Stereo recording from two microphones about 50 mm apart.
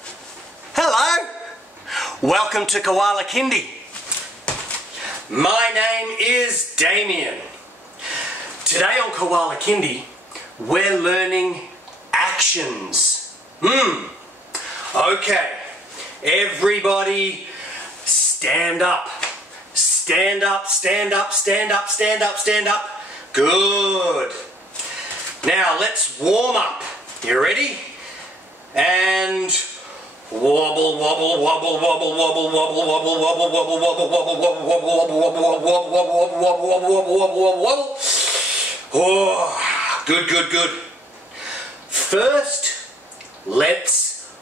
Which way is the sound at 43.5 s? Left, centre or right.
Right.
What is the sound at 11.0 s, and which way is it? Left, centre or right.
Speech, centre.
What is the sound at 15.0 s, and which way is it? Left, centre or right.
Speech, centre.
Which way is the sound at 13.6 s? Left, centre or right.
Centre.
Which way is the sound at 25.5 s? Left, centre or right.
Centre.